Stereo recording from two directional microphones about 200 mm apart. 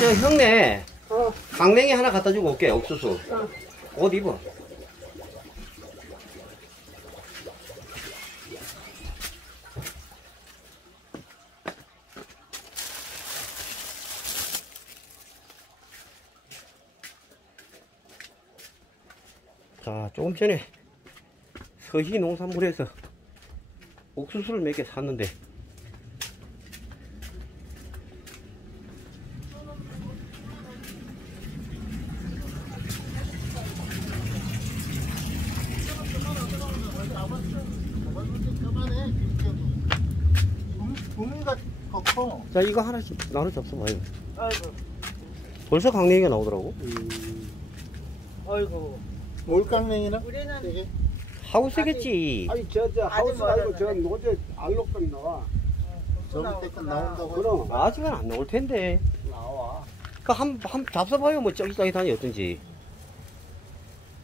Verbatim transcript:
저 형네 어. 강냉이 하나 갖다 주고 올게. 옥수수. 어. 옷 입어. 자, 조금 전에 서희 농산물에서 옥수수를 몇 개 샀는데 자, 이거 하나씩 나눠 잡숴봐요. 아이고. 벌써 강냉이가 나오더라고. 음. 아이고. 뭘 강냉이나? 우리는 되게? 하우스겠지. 아니, 저, 저, 하우스 아니고 저 노제 알록병 나와. 저기 때껏 나온다고. 그럼. 아직은 안 나올 텐데. 나와. 그 한, 한 잡숴봐요. 뭐, 저기, 저기 다니 어떤지.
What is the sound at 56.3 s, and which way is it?
Speech, 20° left (ahead or behind).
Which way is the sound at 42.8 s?
15° left (ahead or behind).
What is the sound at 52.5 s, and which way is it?
Speech, 5° right (ahead or behind).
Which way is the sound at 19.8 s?
10° left (ahead or behind).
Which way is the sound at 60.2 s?
5° left (ahead or behind).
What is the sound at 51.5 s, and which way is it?
Speech, 5° left (ahead or behind).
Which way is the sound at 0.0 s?
5° left (ahead or behind).